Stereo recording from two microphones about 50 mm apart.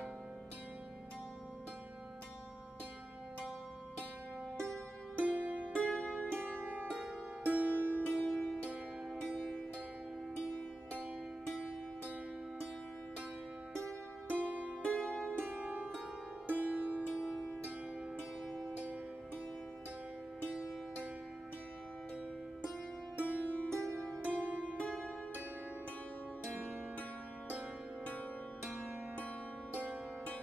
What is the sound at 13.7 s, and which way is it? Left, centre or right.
Music, left.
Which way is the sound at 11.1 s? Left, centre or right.
Centre.